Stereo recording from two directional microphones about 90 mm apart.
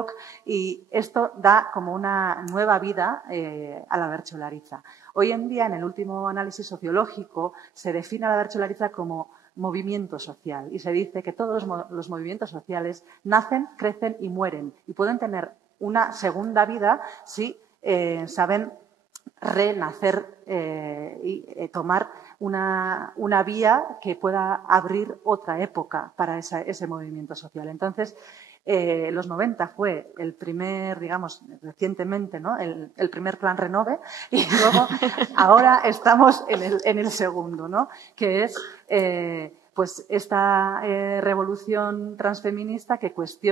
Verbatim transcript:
y esto da como una nueva vida eh, a la bertsolaritza. Hoy en día, en el último análisis sociológico, se define a la bertsolaritza como movimiento social y se dice que todos los, los movimientos sociales nacen, crecen y mueren y pueden tener una segunda vida si eh, saben renacer eh, y eh, tomar una, una vía que pueda abrir otra época para esa, ese movimiento social. Entonces, eh, los noventa fue el primer, digamos, recientemente, ¿no? El, el primer plan Renove y luego ahora estamos en el, en el segundo, ¿no? Que es eh, pues esta eh, revolución transfeminista que cuestiona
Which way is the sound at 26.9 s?
25° right (ahead or behind).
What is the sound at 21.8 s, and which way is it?
Speech, 35° right (ahead or behind).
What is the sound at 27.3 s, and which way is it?
Speech, 35° right (ahead or behind).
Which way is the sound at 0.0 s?
35° right (ahead or behind).